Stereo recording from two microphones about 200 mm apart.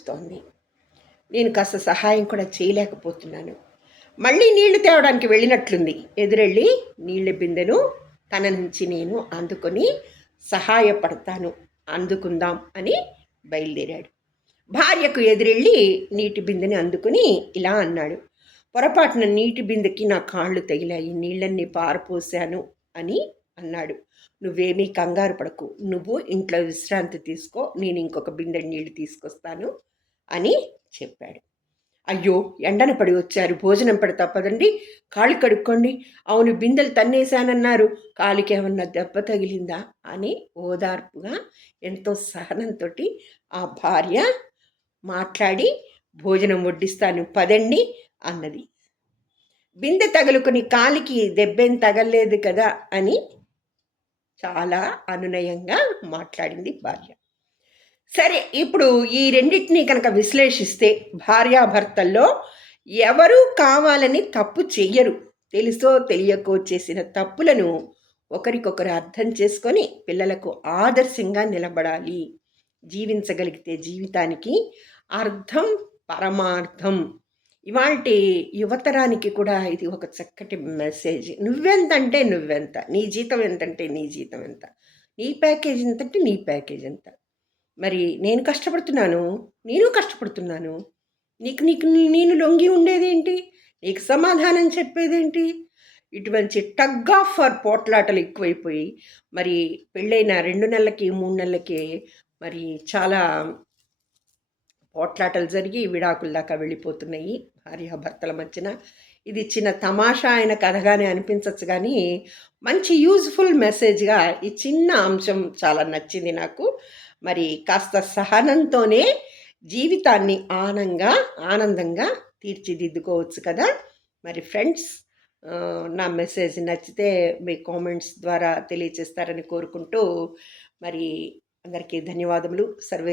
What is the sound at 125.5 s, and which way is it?
A woman's voice, 5° right (ahead or behind).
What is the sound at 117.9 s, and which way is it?
A woman's voice, 5° right (ahead or behind).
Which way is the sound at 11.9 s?
5° right (ahead or behind).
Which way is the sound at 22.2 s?
5° right (ahead or behind).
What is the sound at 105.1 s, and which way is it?
Speech, 5° right (ahead or behind).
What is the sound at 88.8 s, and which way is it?
A woman's voice, 5° right (ahead or behind).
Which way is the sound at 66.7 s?
5° right (ahead or behind).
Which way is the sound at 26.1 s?
5° right (ahead or behind).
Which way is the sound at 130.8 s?
40° left (ahead or behind).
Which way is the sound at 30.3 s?
5° right (ahead or behind).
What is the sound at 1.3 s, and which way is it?
A woman's voice, 5° right (ahead or behind).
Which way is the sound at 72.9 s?
5° right (ahead or behind).